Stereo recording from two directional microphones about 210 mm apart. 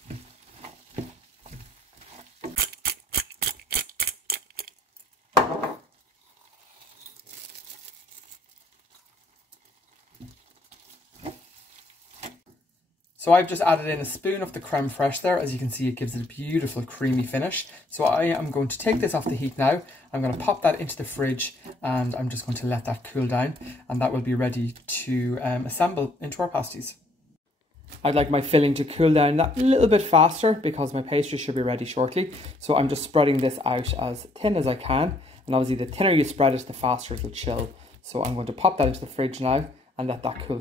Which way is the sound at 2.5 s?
45° right (ahead or behind).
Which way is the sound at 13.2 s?
10° left (ahead or behind).